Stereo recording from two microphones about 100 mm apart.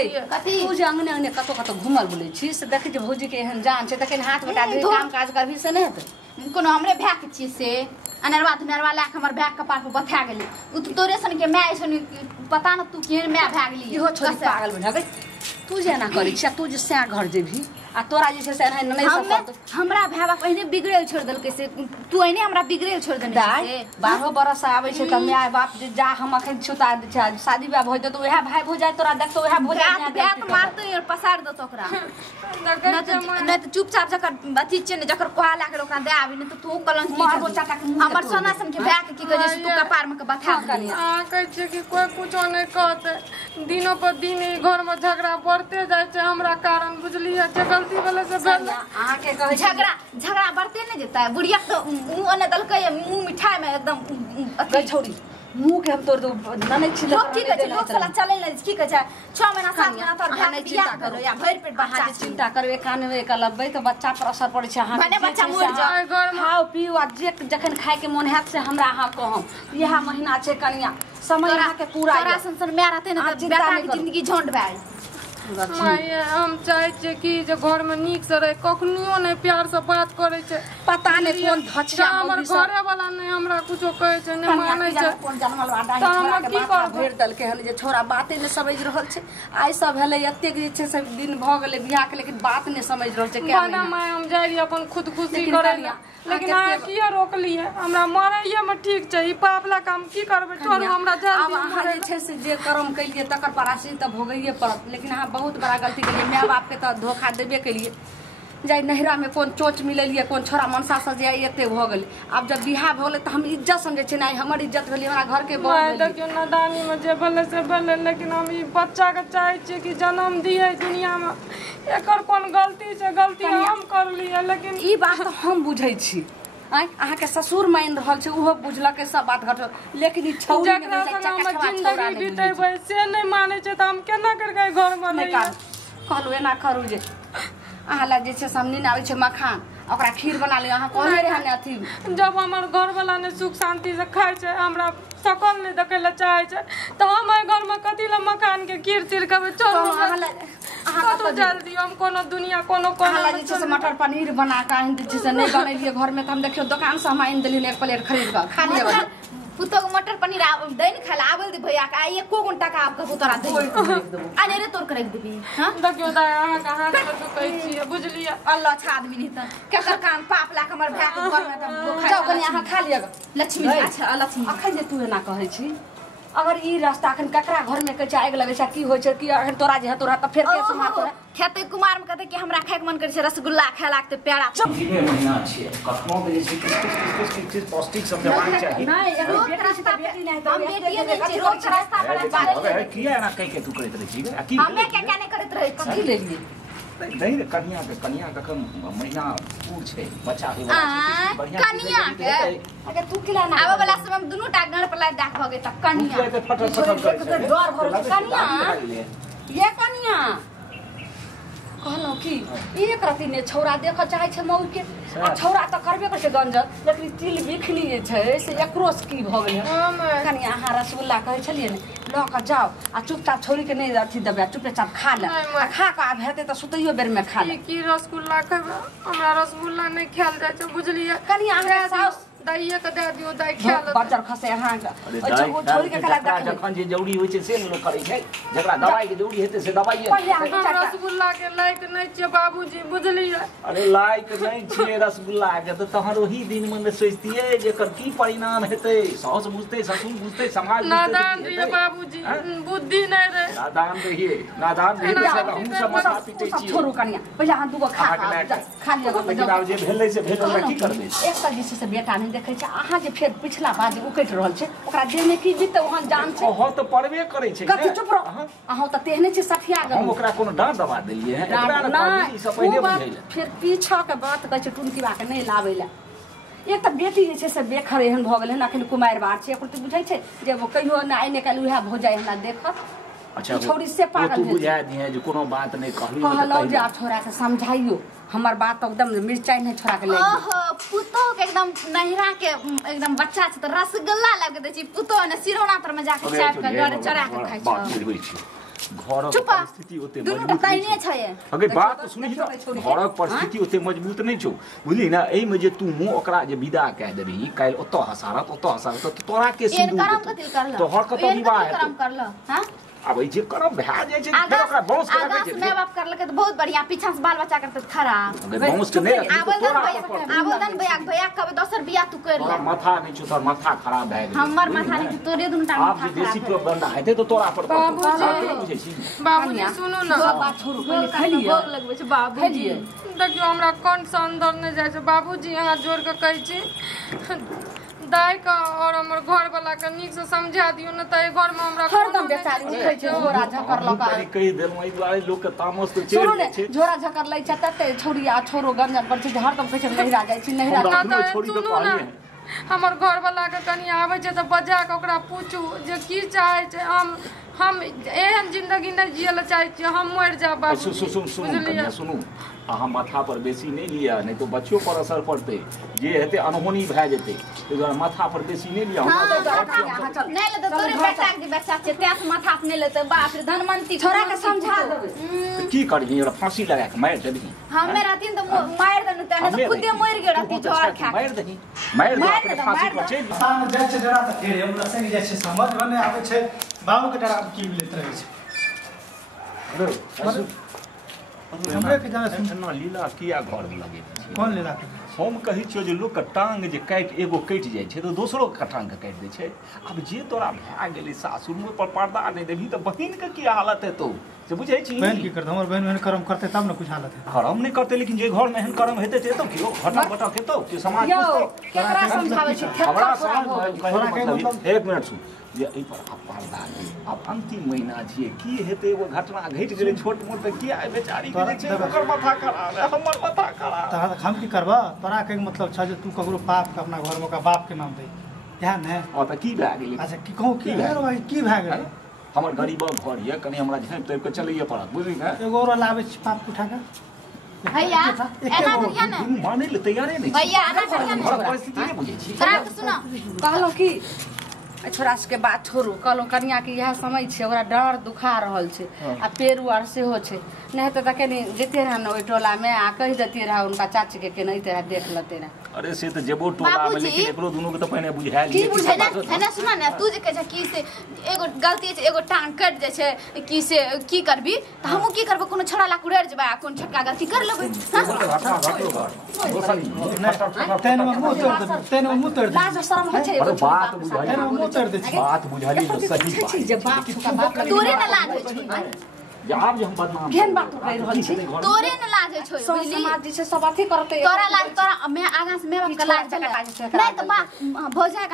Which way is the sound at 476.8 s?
40° right (ahead or behind).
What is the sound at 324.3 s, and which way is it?
A woman's voice, 5° right (ahead or behind).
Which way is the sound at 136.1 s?
15° right (ahead or behind).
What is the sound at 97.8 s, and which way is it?
A woman's voice, 15° right (ahead or behind).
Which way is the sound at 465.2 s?
Centre (ahead or behind).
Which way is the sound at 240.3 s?
15° right (ahead or behind).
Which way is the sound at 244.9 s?
10° left (ahead or behind).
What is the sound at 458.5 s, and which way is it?
Speech, 30° right (ahead or behind).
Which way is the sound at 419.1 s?
10° right (ahead or behind).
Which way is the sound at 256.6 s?
15° right (ahead or behind).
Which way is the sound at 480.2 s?
10° right (ahead or behind).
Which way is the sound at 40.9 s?
10° right (ahead or behind).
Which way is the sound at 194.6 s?
15° right (ahead or behind).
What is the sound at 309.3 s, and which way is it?
A woman's voice, centre (ahead or behind).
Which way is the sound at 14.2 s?
Centre (ahead or behind).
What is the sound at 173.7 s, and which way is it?
A woman's voice, 30° right (ahead or behind).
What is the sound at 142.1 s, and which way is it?
Speech, centre (ahead or behind).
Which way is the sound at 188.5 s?
45° right (ahead or behind).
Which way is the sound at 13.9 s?
10° right (ahead or behind).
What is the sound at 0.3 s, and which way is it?
A woman's voice, 15° left (ahead or behind).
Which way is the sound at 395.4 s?
10° right (ahead or behind).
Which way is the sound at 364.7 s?
25° left (ahead or behind).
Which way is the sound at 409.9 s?
5° left (ahead or behind).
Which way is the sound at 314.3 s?
15° right (ahead or behind).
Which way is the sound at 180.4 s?
15° right (ahead or behind).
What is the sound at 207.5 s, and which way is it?
A woman's voice, 10° right (ahead or behind).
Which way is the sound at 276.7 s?
15° right (ahead or behind).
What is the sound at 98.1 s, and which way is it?
A woman's voice, centre (ahead or behind).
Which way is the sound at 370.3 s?
5° right (ahead or behind).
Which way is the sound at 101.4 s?
20° right (ahead or behind).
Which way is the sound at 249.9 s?
5° right (ahead or behind).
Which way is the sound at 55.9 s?
5° left (ahead or behind).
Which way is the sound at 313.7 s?
5° left (ahead or behind).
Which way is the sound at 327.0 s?
5° left (ahead or behind).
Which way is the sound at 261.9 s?
5° right (ahead or behind).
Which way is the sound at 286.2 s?
15° right (ahead or behind).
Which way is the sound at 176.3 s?
5° right (ahead or behind).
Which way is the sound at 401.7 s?
5° right (ahead or behind).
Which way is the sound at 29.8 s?
10° right (ahead or behind).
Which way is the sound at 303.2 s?
Centre (ahead or behind).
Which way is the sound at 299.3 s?
20° right (ahead or behind).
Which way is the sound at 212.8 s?
10° right (ahead or behind).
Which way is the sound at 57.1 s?
15° right (ahead or behind).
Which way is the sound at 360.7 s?
5° left (ahead or behind).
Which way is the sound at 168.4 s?
20° right (ahead or behind).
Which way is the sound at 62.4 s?
10° left (ahead or behind).